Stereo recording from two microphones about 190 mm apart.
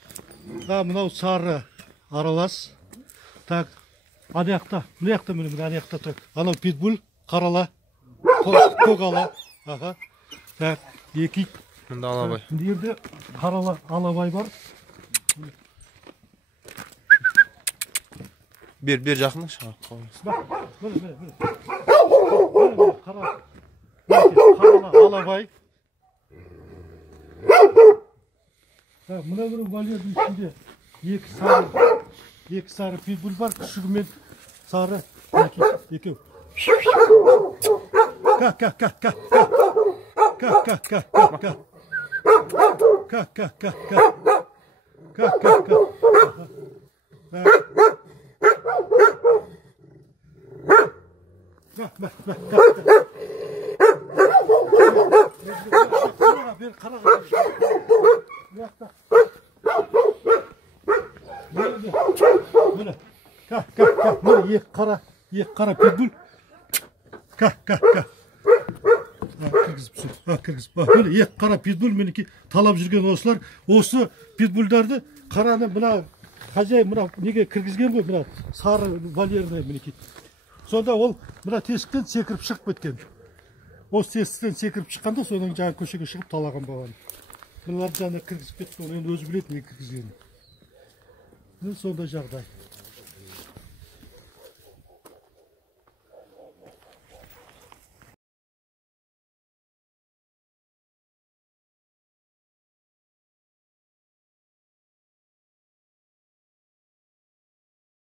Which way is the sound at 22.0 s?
15° left (ahead or behind).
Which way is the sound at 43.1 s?
60° right (ahead or behind).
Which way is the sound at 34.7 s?
40° right (ahead or behind).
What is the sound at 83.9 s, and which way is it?
Speech, 40° left (ahead or behind).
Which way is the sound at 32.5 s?
15° left (ahead or behind).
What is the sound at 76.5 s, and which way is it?
Speech, 40° right (ahead or behind).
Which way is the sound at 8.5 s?
20° left (ahead or behind).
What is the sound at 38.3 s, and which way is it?
Speech, 55° right (ahead or behind).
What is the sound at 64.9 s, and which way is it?
Speech, 25° right (ahead or behind).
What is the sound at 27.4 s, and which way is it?
Dog, 5° right (ahead or behind).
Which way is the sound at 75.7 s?
45° right (ahead or behind).